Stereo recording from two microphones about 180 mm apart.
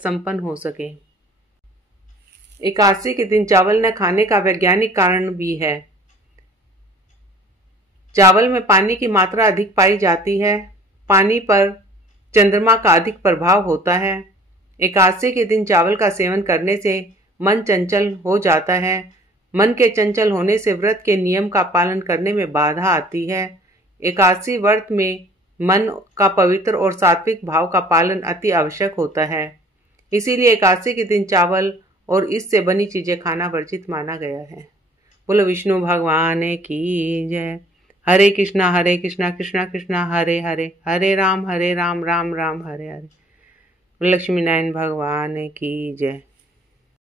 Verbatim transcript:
संपन्न हो सके। एकादशी के दिन चावल न खाने का वैज्ञानिक कारण भी है। चावल में पानी की मात्रा अधिक पाई जाती है। पानी पर चंद्रमा का अधिक प्रभाव होता है। एकादशी के दिन चावल का सेवन करने से मन चंचल हो जाता है। मन के चंचल होने से व्रत के नियम का पालन करने में बाधा आती है। एकादशी व्रत में मन का पवित्र और सात्विक भाव का पालन अति आवश्यक होता है। इसीलिए एकादशी के दिन चावल और इससे बनी चीजें खाना वर्जित माना गया है। बोलो विष्णु भगवान की जय। हरे कृष्णा हरे कृष्णा कृष्णा कृष्णा हरे हरे, हरे राम हरे राम राम राम हरे हरे। लक्ष्मी नारायण भगवान की जय।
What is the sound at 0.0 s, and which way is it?
A woman's voice, 5° right (ahead or behind).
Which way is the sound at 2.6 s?
20° right (ahead or behind).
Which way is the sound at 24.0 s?
15° right (ahead or behind).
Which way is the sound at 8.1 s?
15° right (ahead or behind).